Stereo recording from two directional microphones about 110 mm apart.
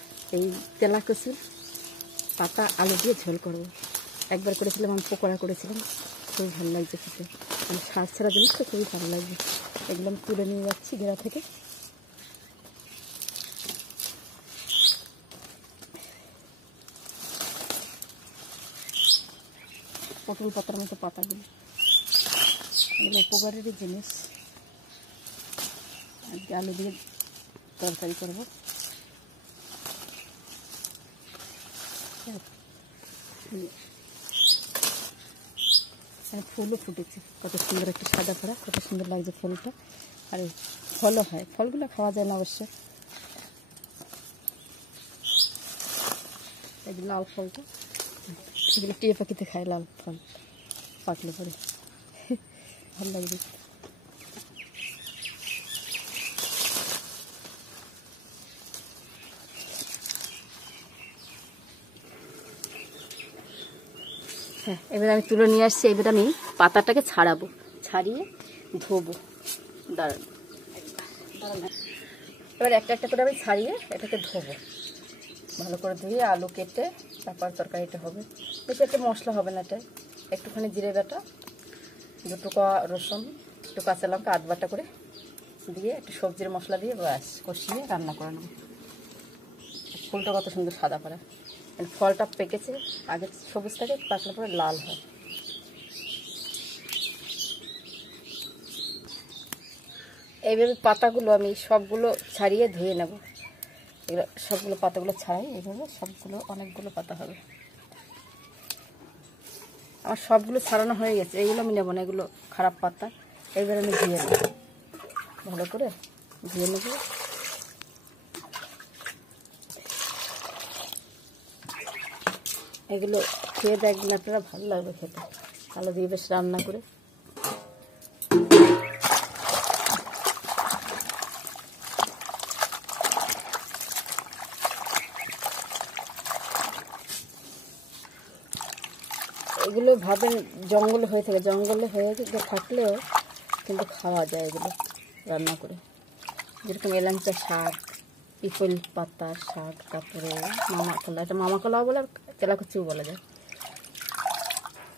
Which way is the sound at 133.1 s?
30° left (ahead or behind).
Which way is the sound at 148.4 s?
65° right (ahead or behind).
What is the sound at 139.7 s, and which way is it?
Speech, 50° right (ahead or behind).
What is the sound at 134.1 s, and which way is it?
Trickle, 40° left (ahead or behind).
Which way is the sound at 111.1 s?
20° left (ahead or behind).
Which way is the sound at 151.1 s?
60° right (ahead or behind).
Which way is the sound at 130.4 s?
20° left (ahead or behind).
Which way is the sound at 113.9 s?
Centre (ahead or behind).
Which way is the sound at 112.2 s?
15° left (ahead or behind).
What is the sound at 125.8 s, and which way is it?
Speech, 55° right (ahead or behind).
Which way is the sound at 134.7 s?
25° left (ahead or behind).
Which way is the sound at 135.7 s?
35° left (ahead or behind).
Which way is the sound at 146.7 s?
55° right (ahead or behind).